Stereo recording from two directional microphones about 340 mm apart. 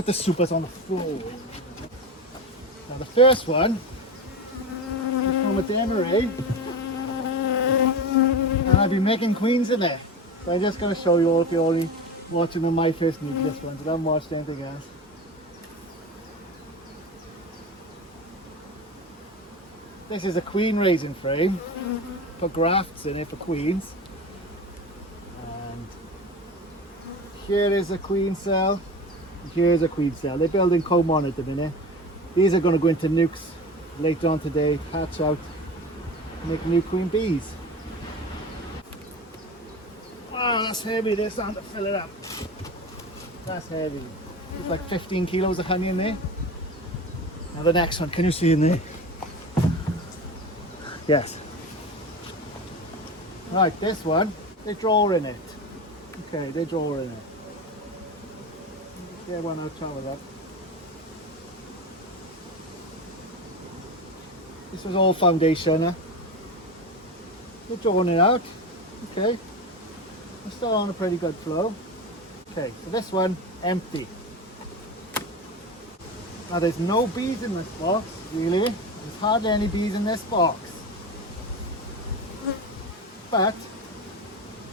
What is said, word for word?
The supers on the floor. Now the first one is from a Damarie, and I've been making queens in there. So I'm just going to show you all if you're only watching the My First Nucleus ones. I haven't watched anything else. This is a queen raising frame. Put grafts in it for queens. And here is a queen cell. Here's a queen cell. They're building comb at the minute. These are going to go into nukes later on today, hatch out, make new queen bees. Oh, that's heavy, this, I have to fill it up. That's heavy. There's like fifteen kilos of honey in there. Now the next one, can you see in there? Yes. Right, this one, they draw in it. Okay, they draw in it. Get one out, travel up. This was all foundation. Huh? They're drawing it out. Okay. We're still on a pretty good flow. Okay, so this one, empty. Now there's no bees in this box, really. There's hardly any bees in this box. But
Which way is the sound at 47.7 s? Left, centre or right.
Centre.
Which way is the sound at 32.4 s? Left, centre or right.
Centre.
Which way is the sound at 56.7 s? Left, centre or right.
Centre.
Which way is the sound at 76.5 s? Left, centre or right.
Centre.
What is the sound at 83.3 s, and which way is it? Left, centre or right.
Speech, centre.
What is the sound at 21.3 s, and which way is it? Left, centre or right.
Speech, centre.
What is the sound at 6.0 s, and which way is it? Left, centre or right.
Speech, centre.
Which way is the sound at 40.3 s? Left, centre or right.
Centre.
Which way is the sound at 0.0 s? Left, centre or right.
Centre.